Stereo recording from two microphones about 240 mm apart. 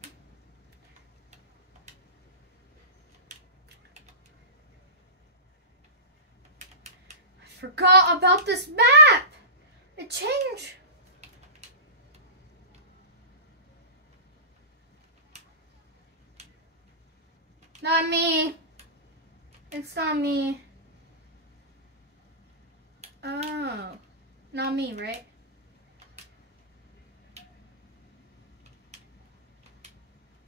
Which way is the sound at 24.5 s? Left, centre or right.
Right.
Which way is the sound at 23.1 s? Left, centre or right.
Right.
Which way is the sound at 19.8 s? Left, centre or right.
Right.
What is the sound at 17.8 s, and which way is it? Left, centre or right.
A child's voice, right.